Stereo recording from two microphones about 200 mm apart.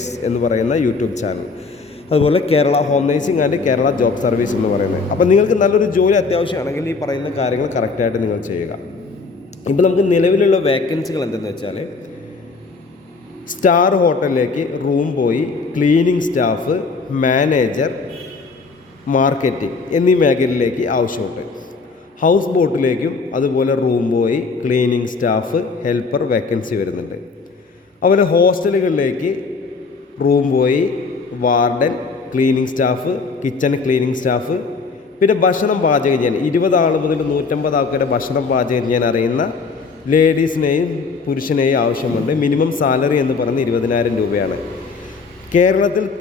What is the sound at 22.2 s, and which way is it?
A man's voice, 40° left (ahead or behind).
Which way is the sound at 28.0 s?
45° left (ahead or behind).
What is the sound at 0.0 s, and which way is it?
A man's voice, 35° left (ahead or behind).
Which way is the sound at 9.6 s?
40° left (ahead or behind).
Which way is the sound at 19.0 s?
40° left (ahead or behind).